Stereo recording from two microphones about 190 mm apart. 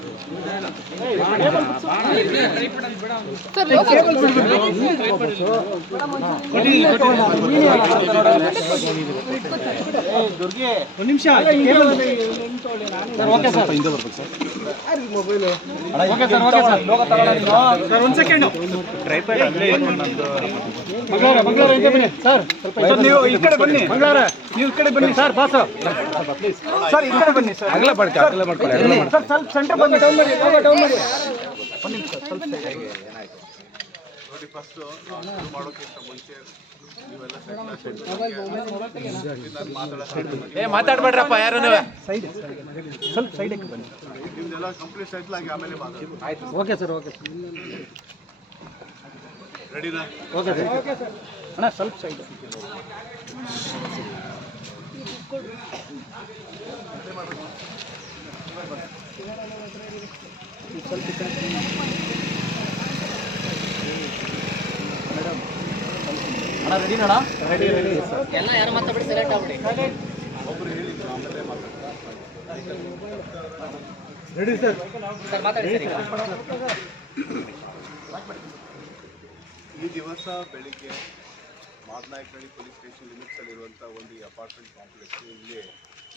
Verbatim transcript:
ನಿಮಿಷ ಒಂದ್ second tripod ಅಲ್ಲೇ ಸರ್ ಸ್ವಲ್ಪ ನೀವು ಈ ಕಡೆ ಬನ್ನಿ ಮಂಗಳಾರ ನೀವು ಈ ಕಡೆ ಬನ್ನಿ ಸರ್ ಬಾಸ್ ಸರ್ ಈ ಕಡೆ ಬನ್ನಿ ಸರ್ ಅಗಲ ಪಡ್ಕ ಅಗಲ ಮಾಡ್ಕೊಳ್ಳಿ ಸರ್ ಸ್ವಲ್ಪ ಸೆಂಟರ್ ಬನ್ನಿ ಡೌನ್ ಮಾಡಿ ಡೌನ್ ಮಾಡಿ ಒಂದು ನಿಮಿಷ ಸ್ವಲ್ಪ ಏನಾಯ್ತು ನೋಡಿ ಫಸ್ಟ್ ಮಾಡೋಕ್ಕಿಂತ ಮುಂಚೆ ನೀವೆಲ್ಲ ಏ ಮಾತಾಡಬೇಡ್ರಪ್ಪ ಯಾರು ನೀವು ಸೈಡ್ ಸ್ವಲ್ಪ ಸೈಡಿಗೆ ಬನ್ನಿ ನಿಮ್ದೆಲ್ಲ ಕಂಪ್ಲೀಟ್ ಸೆಟ್ಲ್ ಆಗಿ ಆಮೇಲೆ ಮಾತಾಡಿ ಆಯ್ತು ಓಕೆ ಸರ್ ಓಕೆ ರೆಡಿನಾ ಓಕೆ ಸರ್ ಓಕೆ ಸರ್ ಅಣ್ಣ ಸ್ವಲ್ಪ ಸೈಡ್ ಅಣ್ಣ ರೆಡಿ ನೋಡ ರೆಡಿ ರೆಡಿ ಎಲ್ಲ ಯಾರು ಮಾತಾಡ್ಬಿಡಿ ಸೆಲೆಕ್ಟ್ ಆಗ್ಬಿಡಿ ಒಬ್ರು ಹೇಳಿ ಆಮೇಲೆ ಮಾತಾಡ್ತಾರೆ ರೆಡಿ ಸರ್ ಸರ್ ಮಾತಾಡಿ ಸರ್ ಈ ದಿವಸ ಬೆಳಿಗ್ಗೆ ಮಾದನಾಯಕನಹಳ್ಳಿ ಪೊಲೀಸ್ ಸ್ಟೇಷನ್ ಲಿಮಿಟ್ಸ್ ಅಲ್ಲಿರುವಂಥ ಒಂದು ಅಪಾರ್ಟ್ಮೆಂಟ್ ಕಾಂಪ್ಲೆಕ್ಸ್ ಇಲ್ಲಿ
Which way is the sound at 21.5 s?
40° left (ahead or behind).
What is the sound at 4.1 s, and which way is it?
Speech, 40° left (ahead or behind).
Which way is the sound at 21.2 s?
40° left (ahead or behind).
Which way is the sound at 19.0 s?
5° right (ahead or behind).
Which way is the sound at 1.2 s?
45° left (ahead or behind).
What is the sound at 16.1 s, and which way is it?
Speech, 30° left (ahead or behind).